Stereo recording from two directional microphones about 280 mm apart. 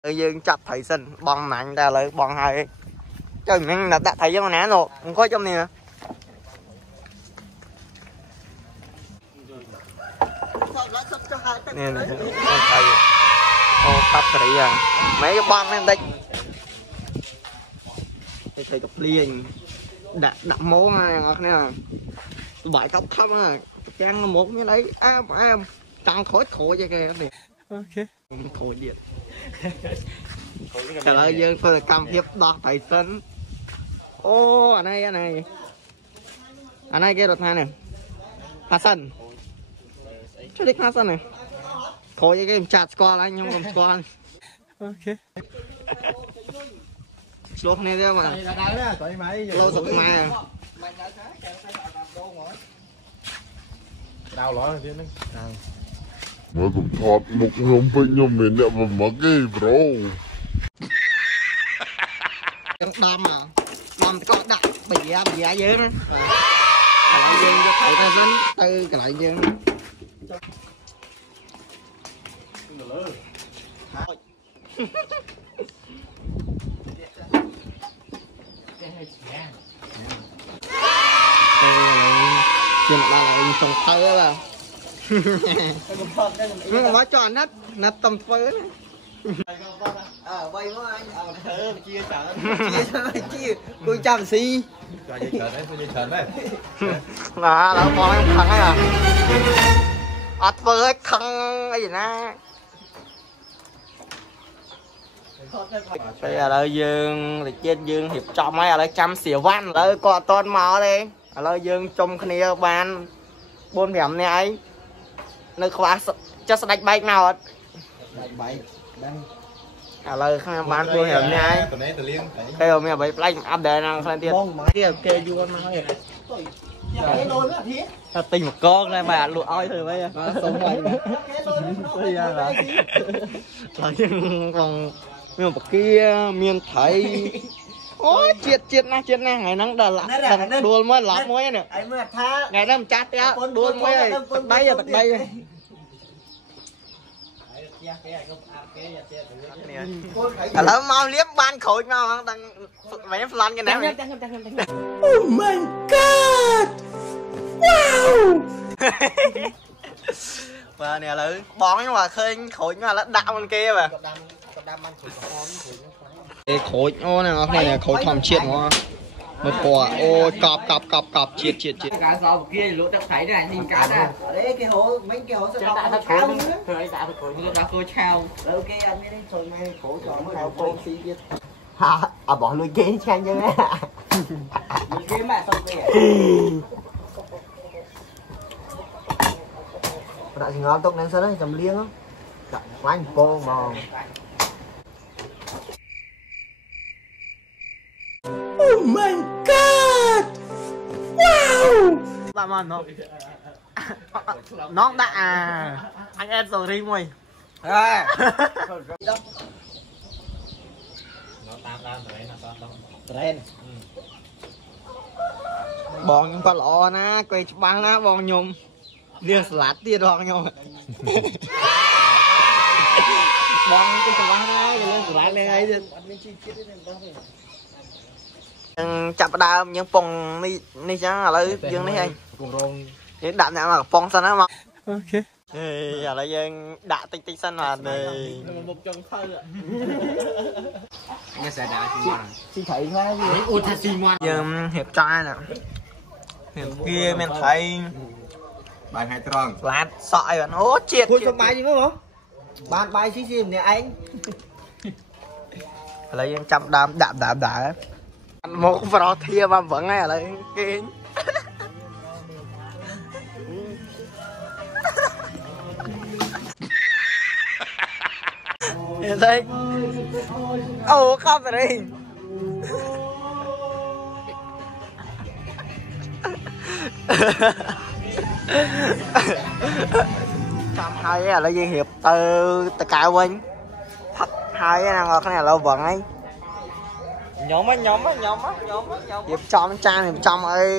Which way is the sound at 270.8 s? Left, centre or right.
Centre.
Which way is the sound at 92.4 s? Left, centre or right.
Centre.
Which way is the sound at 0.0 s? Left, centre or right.
Centre.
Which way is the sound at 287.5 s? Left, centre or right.
Right.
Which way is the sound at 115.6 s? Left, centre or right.
Centre.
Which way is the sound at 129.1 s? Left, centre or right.
Centre.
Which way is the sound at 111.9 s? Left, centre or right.
Centre.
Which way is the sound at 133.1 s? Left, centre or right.
Right.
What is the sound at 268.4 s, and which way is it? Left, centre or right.
Music, centre.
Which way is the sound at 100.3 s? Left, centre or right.
Centre.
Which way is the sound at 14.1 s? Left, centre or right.
Centre.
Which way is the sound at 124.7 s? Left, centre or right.
Right.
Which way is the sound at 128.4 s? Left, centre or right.
Centre.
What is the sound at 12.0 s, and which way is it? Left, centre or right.
Speech, centre.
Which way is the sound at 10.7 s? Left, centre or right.
Centre.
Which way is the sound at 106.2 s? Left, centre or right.
Centre.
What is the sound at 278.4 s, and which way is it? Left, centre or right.
Speech, centre.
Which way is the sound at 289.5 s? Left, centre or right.
Centre.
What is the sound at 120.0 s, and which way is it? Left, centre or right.
Speech, centre.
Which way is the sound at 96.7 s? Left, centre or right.
Centre.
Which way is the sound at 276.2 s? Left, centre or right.
Centre.